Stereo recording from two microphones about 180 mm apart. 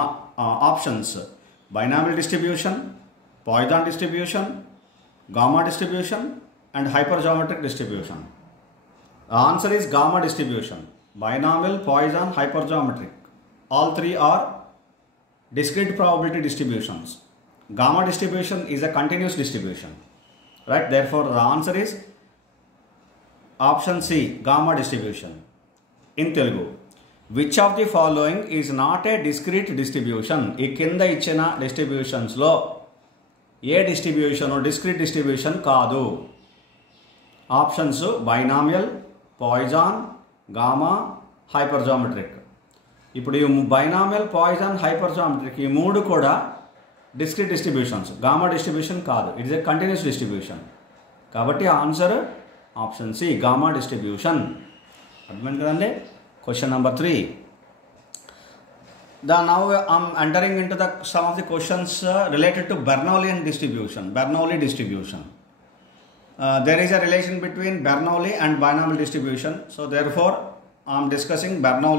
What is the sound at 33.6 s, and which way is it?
A man's voice, 30° left (ahead or behind).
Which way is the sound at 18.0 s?
40° left (ahead or behind).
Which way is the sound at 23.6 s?
40° left (ahead or behind).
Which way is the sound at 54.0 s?
30° left (ahead or behind).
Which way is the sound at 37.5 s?
30° left (ahead or behind).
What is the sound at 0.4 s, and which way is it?
A man's voice, 50° left (ahead or behind).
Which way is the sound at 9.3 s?
25° left (ahead or behind).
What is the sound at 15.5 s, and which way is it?
Speech, 40° left (ahead or behind).